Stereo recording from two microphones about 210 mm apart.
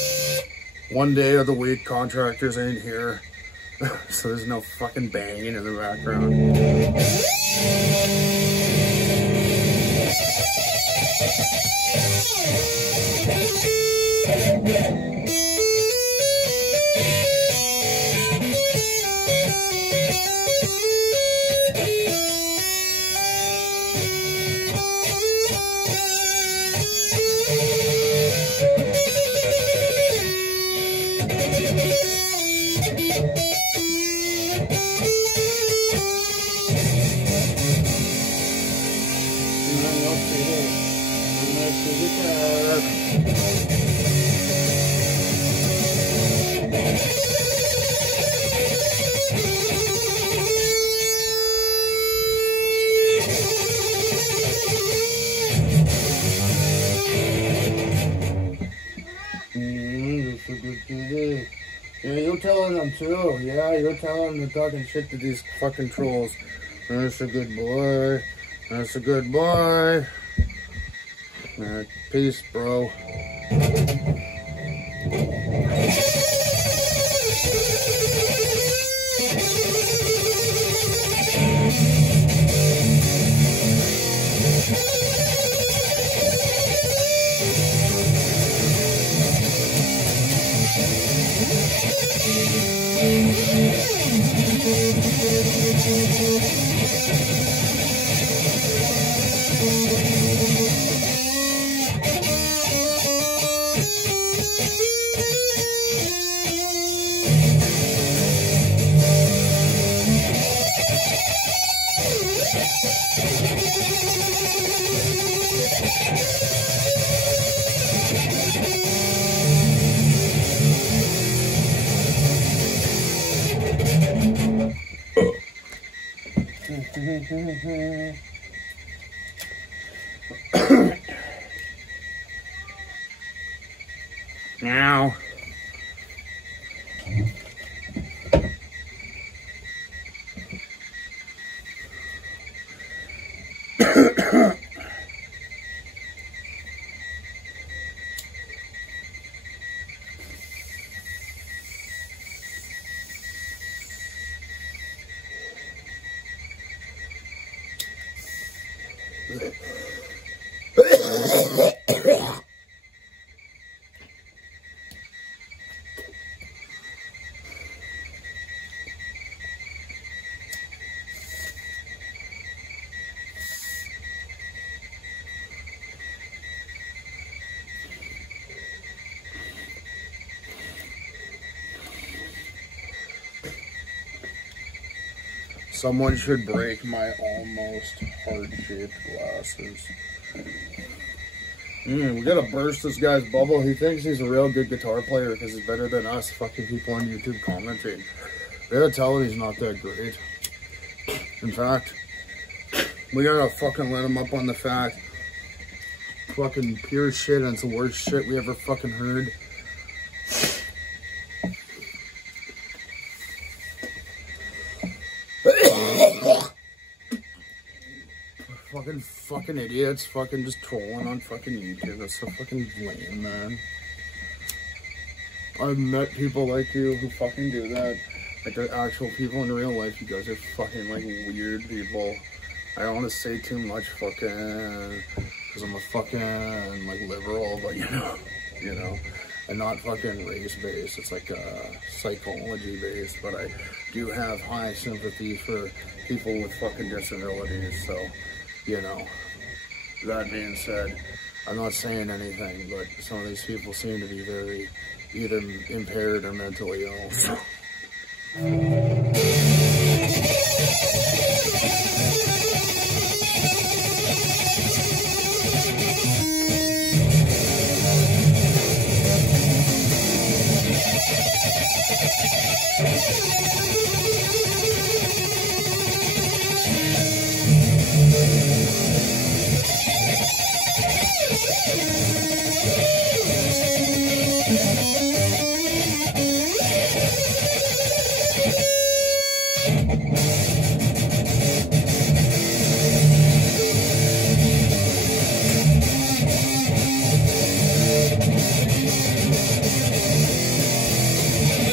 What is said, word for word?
One day of the week, contractors ain't here. So there's no fucking banging in the background. Yeah, you're telling them too. Yeah, you're telling them talking shit to these fucking trolls. That's a good boy. That's a good boy. Alright, peace, bro. Now, Someone should break my almost heart-shaped glasses. Mm, we gotta burst this guy's bubble. He thinks he's a real good guitar player because he's better than us fucking people on YouTube commenting. We gotta tell him he's not that great. In fact, we gotta fucking let him up on the fact. Fucking pure shit, and it's the worst shit we ever fucking heard. Fucking fucking idiots, fucking just trolling on fucking YouTube. That's so fucking lame, man. I've met people like you who fucking do that. Like, they're actual people in real life. You guys are fucking, like, weird people. I don't want to say too much fucking, because I'm a fucking, like, liberal, but, you know, you know, and not fucking race-based. It's, like, uh, psychology-based, but I do have high sympathy for people with fucking disabilities, so... You know, that being said, I'm not saying anything, but some of these people seem to be very either impaired or mentally ill. So.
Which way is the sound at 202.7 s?
5° left (ahead or behind).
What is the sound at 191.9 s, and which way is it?
Speech, 15° left (ahead or behind).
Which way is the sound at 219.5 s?
25° left (ahead or behind).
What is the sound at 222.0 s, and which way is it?
Speech, 15° left (ahead or behind).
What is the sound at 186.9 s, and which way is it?
Speech, 20° right (ahead or behind).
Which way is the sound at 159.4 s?
15° left (ahead or behind).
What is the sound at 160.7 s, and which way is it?
Cough, 20° left (ahead or behind).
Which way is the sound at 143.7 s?
10° right (ahead or behind).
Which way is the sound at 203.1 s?
15° left (ahead or behind).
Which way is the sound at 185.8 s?
15° left (ahead or behind).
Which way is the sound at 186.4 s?
5° right (ahead or behind).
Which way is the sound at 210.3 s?
15° left (ahead or behind).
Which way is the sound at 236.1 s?
30° left (ahead or behind).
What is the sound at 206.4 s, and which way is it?
Speech, 15° left (ahead or behind).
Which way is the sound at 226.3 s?
15° left (ahead or behind).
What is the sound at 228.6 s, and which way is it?
Speech, 15° left (ahead or behind).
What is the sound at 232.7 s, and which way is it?
Speech, 15° left (ahead or behind).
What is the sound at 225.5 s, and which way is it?
Speech, 30° left (ahead or behind).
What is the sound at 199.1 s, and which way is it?
Speech, 25° left (ahead or behind).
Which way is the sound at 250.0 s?
5° left (ahead or behind).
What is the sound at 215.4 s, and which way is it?
Throat clearing, 30° left (ahead or behind).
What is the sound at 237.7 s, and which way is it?
Speech, 10° left (ahead or behind).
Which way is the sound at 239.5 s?
25° left (ahead or behind).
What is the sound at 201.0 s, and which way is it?
Cricket, 25° left (ahead or behind).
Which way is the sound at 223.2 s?
30° left (ahead or behind).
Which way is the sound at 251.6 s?
25° left (ahead or behind).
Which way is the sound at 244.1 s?
15° left (ahead or behind).